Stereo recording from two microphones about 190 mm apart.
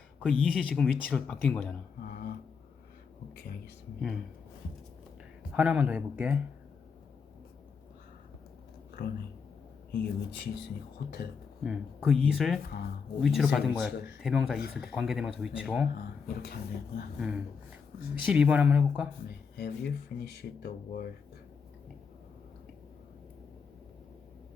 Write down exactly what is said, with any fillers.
그 이시 지금 위치로 바뀐 거잖아. 아, 오케이, 알겠습니다. 음. 하나만 더 해볼게. 그러네. 이게 위치 있으니까 호텔. 음. 그 이을 아, 위치로 받은 거야. 있어요. 대명사 이을 관계대명사 위치로. 네. 아, 이렇게 하면 되구나. 음. 십이 번 한번 해볼까? 네. Have you finished the work?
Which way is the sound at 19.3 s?
60° left (ahead or behind).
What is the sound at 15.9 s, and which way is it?
Speech, 60° left (ahead or behind).